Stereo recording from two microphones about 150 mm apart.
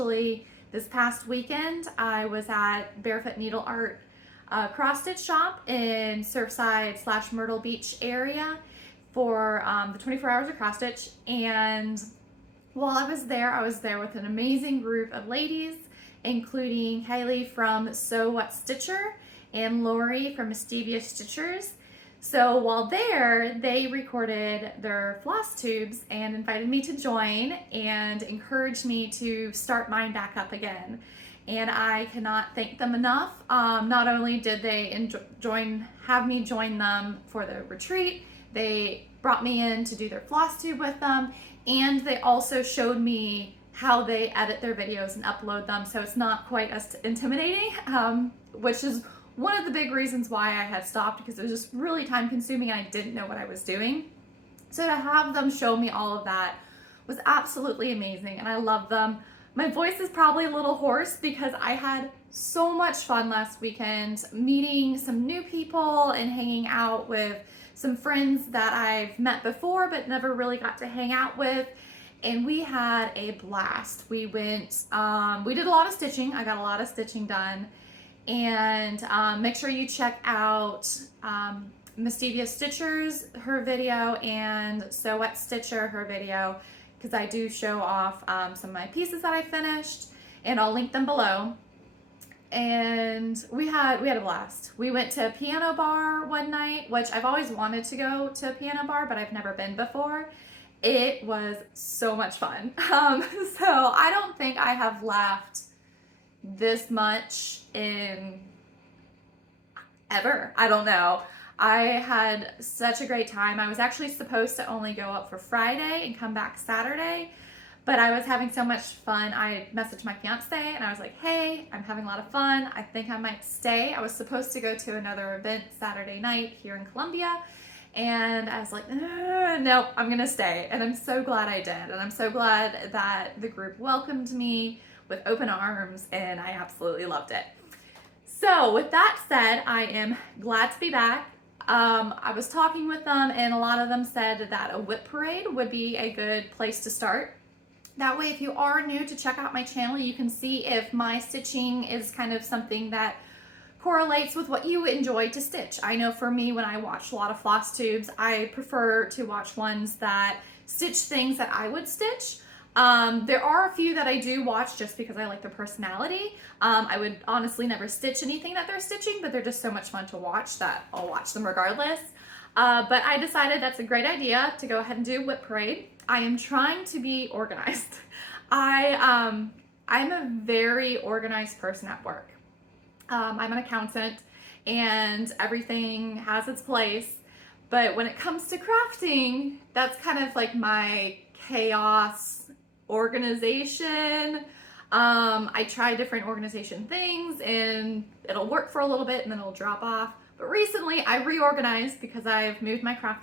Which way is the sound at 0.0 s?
20° right (ahead or behind).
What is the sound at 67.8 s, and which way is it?
A woman's voice, 20° right (ahead or behind).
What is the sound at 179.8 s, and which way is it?
A woman's voice, 15° right (ahead or behind).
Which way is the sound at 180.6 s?
15° right (ahead or behind).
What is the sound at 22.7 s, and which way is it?
A woman's voice, 15° right (ahead or behind).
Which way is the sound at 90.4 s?
20° right (ahead or behind).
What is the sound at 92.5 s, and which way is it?
A woman's voice, 15° right (ahead or behind).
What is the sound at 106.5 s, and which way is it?
A woman's voice, 15° right (ahead or behind).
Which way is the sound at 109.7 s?
20° right (ahead or behind).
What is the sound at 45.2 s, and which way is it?
A woman's voice, 15° right (ahead or behind).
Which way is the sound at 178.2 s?
15° right (ahead or behind).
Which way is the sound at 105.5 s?
15° right (ahead or behind).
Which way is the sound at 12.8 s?
20° right (ahead or behind).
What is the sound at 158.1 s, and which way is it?
A woman's voice, 15° right (ahead or behind).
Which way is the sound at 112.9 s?
15° right (ahead or behind).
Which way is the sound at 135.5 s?
20° right (ahead or behind).